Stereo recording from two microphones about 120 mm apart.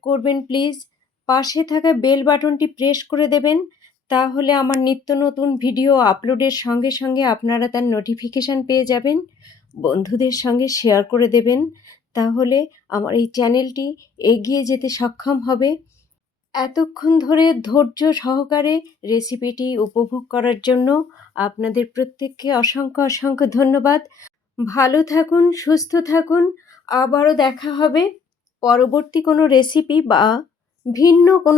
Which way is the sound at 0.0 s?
40° left (ahead or behind).